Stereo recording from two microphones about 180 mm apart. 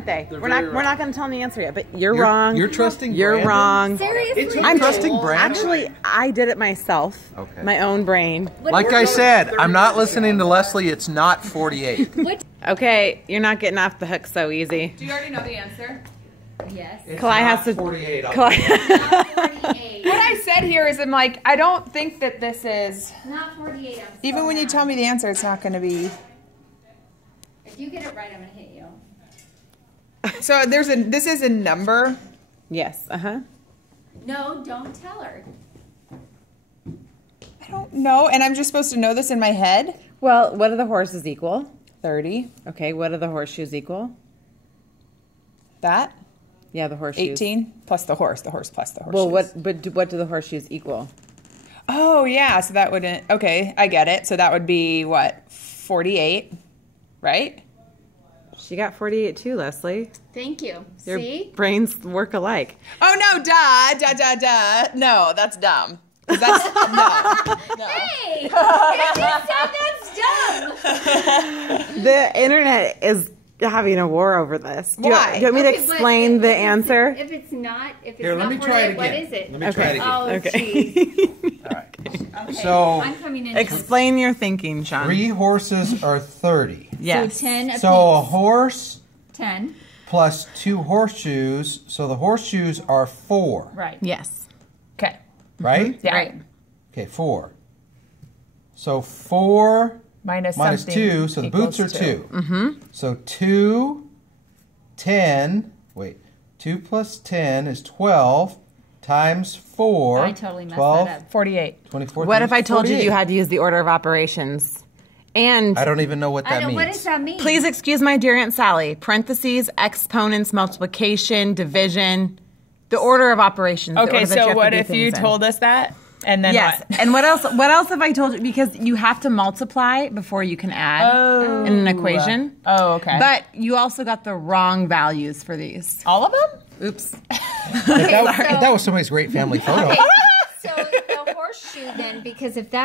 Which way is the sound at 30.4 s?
70° left (ahead or behind).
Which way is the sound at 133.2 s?
10° left (ahead or behind).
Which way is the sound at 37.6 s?
55° left (ahead or behind).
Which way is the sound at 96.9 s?
40° right (ahead or behind).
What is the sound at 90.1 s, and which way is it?
Speech, 40° right (ahead or behind).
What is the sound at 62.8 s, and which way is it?
A woman's voice, 65° left (ahead or behind).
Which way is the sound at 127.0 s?
10° left (ahead or behind).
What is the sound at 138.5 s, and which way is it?
Speech, 45° right (ahead or behind).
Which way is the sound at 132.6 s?
35° left (ahead or behind).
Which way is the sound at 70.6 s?
55° left (ahead or behind).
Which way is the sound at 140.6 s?
45° right (ahead or behind).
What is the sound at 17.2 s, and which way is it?
A woman's voice, centre (ahead or behind).